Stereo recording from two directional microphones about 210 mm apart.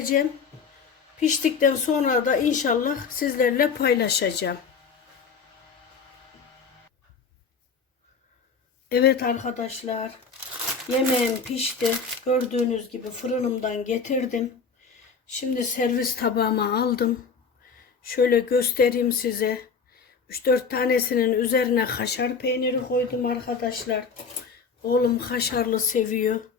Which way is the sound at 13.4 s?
35° left (ahead or behind).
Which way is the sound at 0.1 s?
45° left (ahead or behind).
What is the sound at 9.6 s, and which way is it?
A woman's voice, 30° left (ahead or behind).